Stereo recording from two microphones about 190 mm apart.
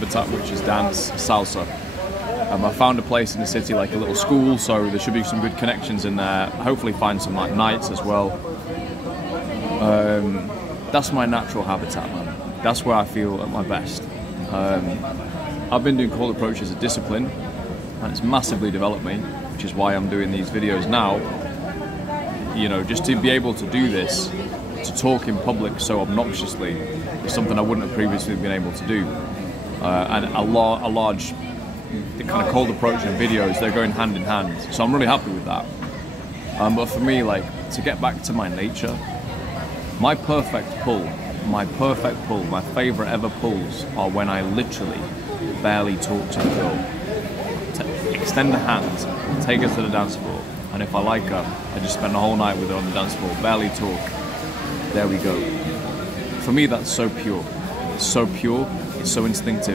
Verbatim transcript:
Attack, which is dance, salsa. Um, I found a place in the city, like a little school, so there should be some good connections in there. Hopefully find some like nights as well. Um, that's my natural habitat, man. That's where I feel at my best. Um, I've been doing cold approach as a discipline, and it's massively developed me, which is why I'm doing these videos now. You know, just to be able to do this, to talk in public so obnoxiously, is something I wouldn't have previously been able to do. Uh, and a, lar a large the kind of cold approach in videos, they're going hand in hand. So I'm really happy with that. Um, but for me, like, to get back to my nature, my perfect pull, my perfect pull, my favorite ever pulls are when I literally barely talk to the girl. To extend the hand, take her to the dance floor, and if I like her, I just spend the whole night with her on the dance floor, barely talk. There we go. For me, that's so pure. It's so pure. It's so instinctive.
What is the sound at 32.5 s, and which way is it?
Speech, centre (ahead or behind).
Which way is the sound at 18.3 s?
Centre (ahead or behind).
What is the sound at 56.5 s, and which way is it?
Speech, 5° right (ahead or behind).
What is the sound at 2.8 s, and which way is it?
Speech, centre (ahead or behind).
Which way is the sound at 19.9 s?
Centre (ahead or behind).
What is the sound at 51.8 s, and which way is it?
Speech, centre (ahead or behind).